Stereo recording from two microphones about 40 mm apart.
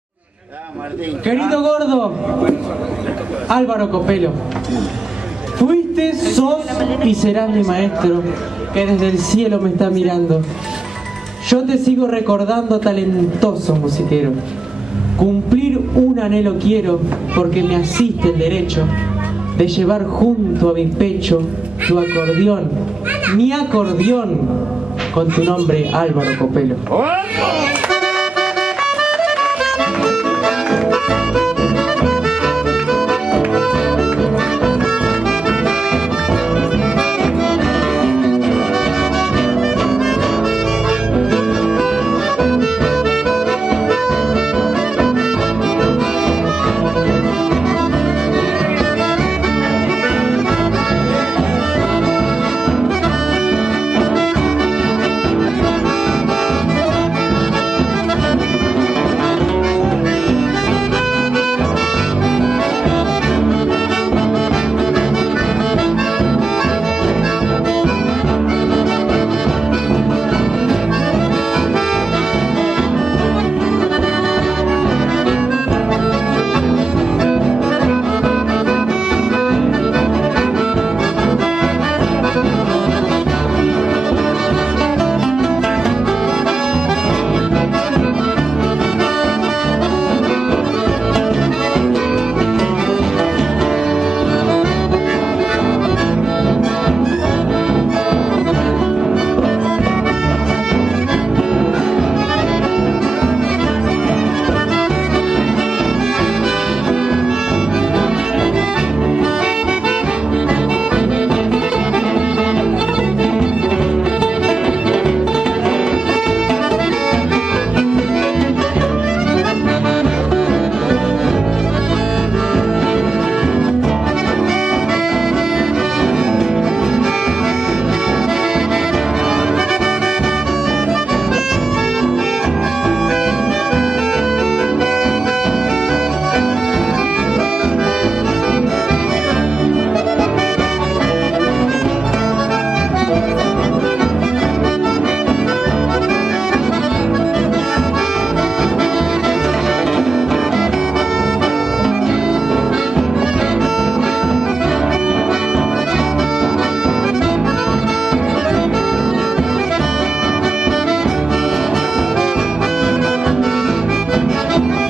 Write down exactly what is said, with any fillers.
Querido gordo, Álvaro Copelo, fuiste, sos y serás mi maestro, que desde el cielo me está mirando. Yo te sigo recordando, talentoso musiquero. Cumplir un anhelo quiero, porque me asiste el derecho de llevar junto a mi pecho tu acordeón, mi acordeón, con tu nombre, Álvaro Copelo.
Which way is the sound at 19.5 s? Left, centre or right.
Centre.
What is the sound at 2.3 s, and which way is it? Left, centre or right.
A man's voice, right.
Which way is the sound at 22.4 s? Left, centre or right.
Centre.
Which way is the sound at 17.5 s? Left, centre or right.
Centre.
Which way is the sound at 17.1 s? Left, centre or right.
Right.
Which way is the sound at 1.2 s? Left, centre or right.
Right.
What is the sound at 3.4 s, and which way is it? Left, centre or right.
A man's voice, centre.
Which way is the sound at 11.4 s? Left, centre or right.
Centre.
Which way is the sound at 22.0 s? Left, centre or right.
Right.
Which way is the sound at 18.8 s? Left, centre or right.
Right.